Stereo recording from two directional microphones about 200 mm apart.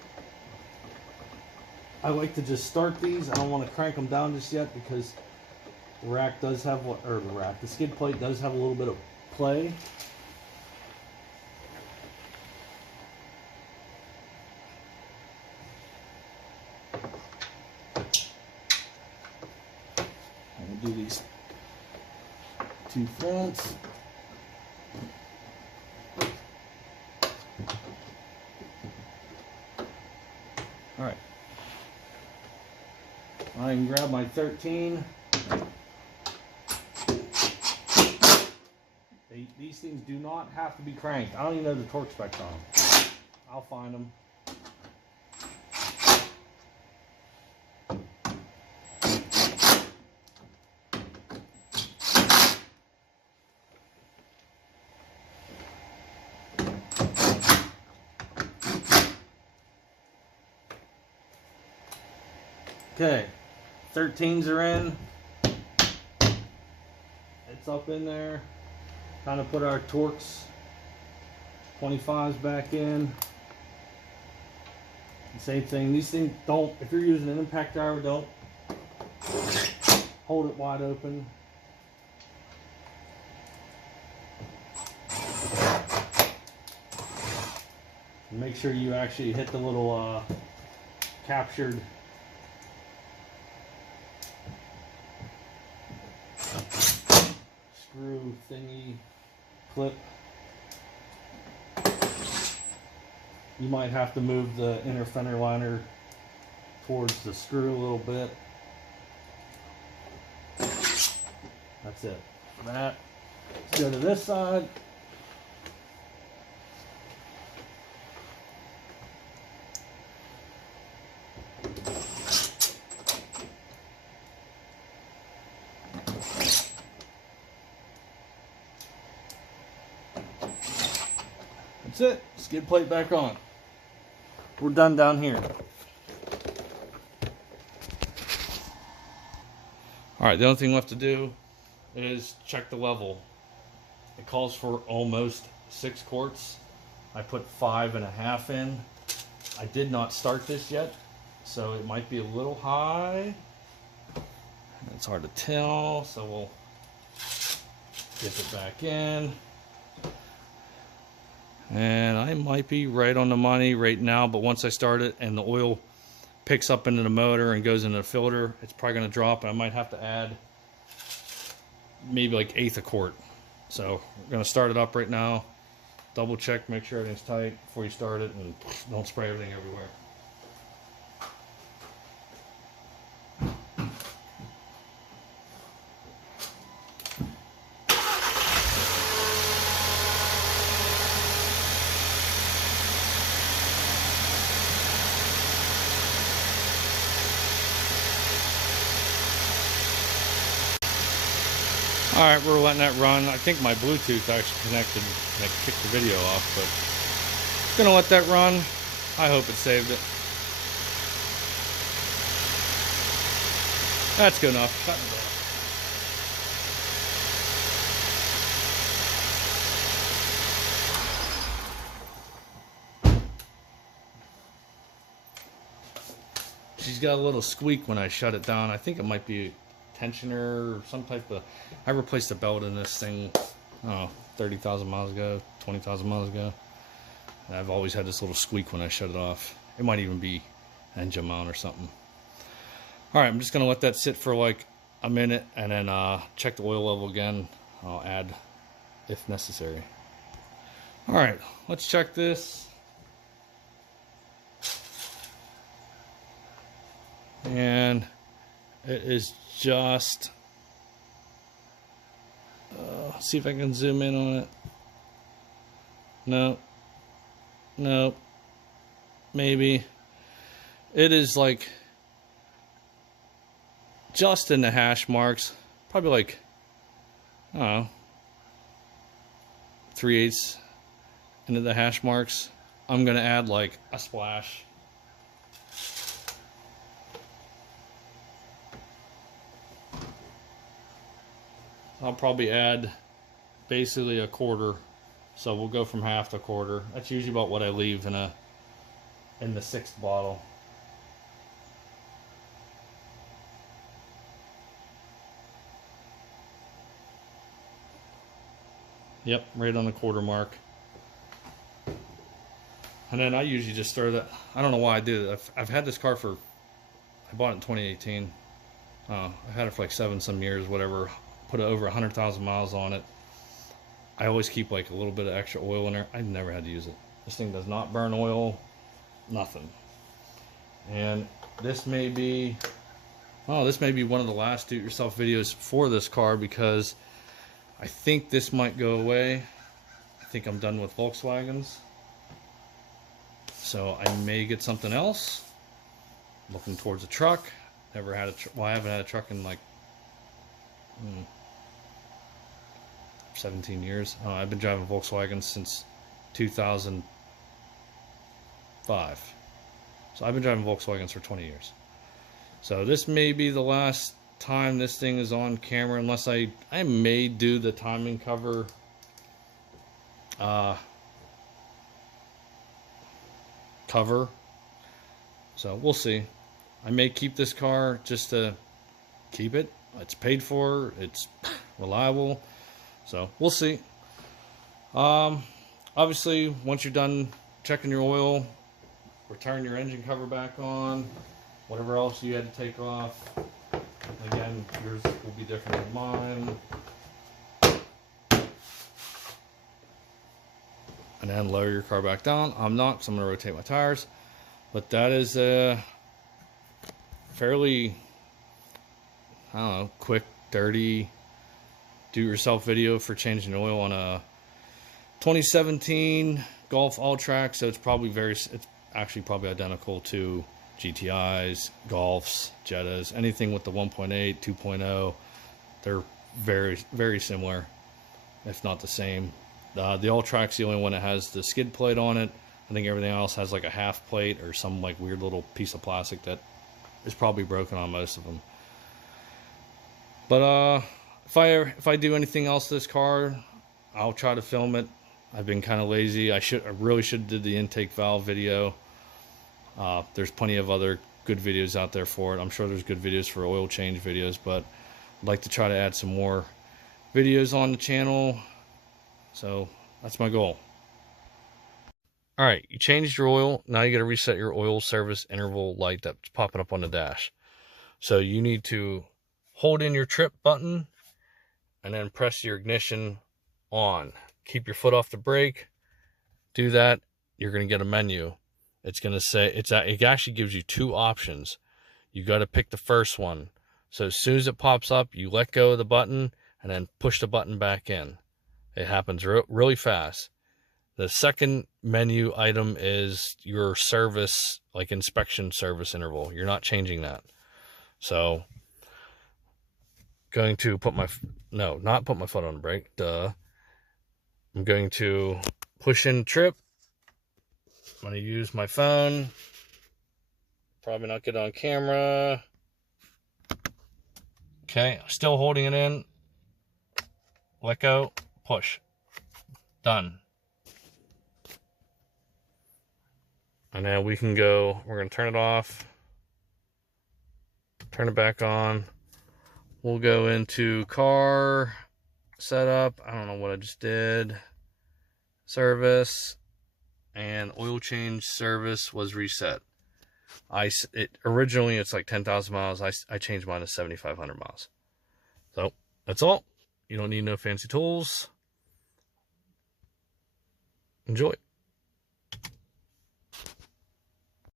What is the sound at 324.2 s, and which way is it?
Speech, 55° right (ahead or behind).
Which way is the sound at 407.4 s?
35° right (ahead or behind).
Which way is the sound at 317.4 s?
60° right (ahead or behind).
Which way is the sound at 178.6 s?
50° right (ahead or behind).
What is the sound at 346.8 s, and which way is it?
Speech, 55° right (ahead or behind).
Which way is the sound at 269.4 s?
40° right (ahead or behind).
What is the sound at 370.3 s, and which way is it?
Speech, 60° right (ahead or behind).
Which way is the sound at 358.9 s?
55° right (ahead or behind).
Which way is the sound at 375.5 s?
55° right (ahead or behind).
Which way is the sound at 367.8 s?
30° right (ahead or behind).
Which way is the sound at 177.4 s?
20° right (ahead or behind).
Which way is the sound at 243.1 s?
45° right (ahead or behind).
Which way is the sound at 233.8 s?
45° right (ahead or behind).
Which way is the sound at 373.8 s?
50° right (ahead or behind).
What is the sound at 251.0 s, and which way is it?
Speech, 45° right (ahead or behind).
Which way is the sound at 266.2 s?
35° right (ahead or behind).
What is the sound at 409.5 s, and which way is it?
Speech, 50° right (ahead or behind).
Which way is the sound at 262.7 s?
40° right (ahead or behind).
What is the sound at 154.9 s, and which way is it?
Speech, 60° right (ahead or behind).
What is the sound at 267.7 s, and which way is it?
Speech, 35° right (ahead or behind).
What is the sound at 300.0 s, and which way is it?
Speech, 15° right (ahead or behind).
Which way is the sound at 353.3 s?
55° right (ahead or behind).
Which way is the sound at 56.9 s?
20° left (ahead or behind).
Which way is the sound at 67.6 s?
5° left (ahead or behind).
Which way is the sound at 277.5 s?
45° right (ahead or behind).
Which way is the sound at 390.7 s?
25° right (ahead or behind).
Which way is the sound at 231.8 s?
60° right (ahead or behind).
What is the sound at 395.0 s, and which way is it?
Drawer open or close, 20° right (ahead or behind).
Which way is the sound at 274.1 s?
45° right (ahead or behind).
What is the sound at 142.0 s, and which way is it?
Speech, 45° right (ahead or behind).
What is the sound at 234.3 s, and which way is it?
Speech, 30° right (ahead or behind).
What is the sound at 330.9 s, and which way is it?
Speech, 20° right (ahead or behind).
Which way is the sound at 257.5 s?
60° right (ahead or behind).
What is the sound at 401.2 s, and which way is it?
Speech, 45° right (ahead or behind).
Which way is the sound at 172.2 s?
35° right (ahead or behind).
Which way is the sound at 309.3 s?
40° right (ahead or behind).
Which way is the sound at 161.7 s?
55° right (ahead or behind).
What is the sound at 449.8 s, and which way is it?
Speech, 45° right (ahead or behind).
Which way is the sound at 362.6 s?
50° right (ahead or behind).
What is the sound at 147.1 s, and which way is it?
Speech, 15° right (ahead or behind).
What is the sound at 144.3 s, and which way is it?
Speech, 35° right (ahead or behind).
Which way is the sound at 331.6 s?
10° right (ahead or behind).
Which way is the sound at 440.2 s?
50° right (ahead or behind).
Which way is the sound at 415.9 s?
45° right (ahead or behind).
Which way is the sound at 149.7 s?
20° right (ahead or behind).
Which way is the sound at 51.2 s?
20° right (ahead or behind).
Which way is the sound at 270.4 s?
45° right (ahead or behind).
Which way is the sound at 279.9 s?
45° right (ahead or behind).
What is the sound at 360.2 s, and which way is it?
Speech, 55° right (ahead or behind).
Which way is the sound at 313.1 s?
45° right (ahead or behind).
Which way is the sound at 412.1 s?
50° right (ahead or behind).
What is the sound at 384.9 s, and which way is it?
Speech, 30° right (ahead or behind).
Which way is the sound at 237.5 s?
60° right (ahead or behind).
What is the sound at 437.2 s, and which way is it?
Speech, 50° right (ahead or behind).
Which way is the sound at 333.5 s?
50° right (ahead or behind).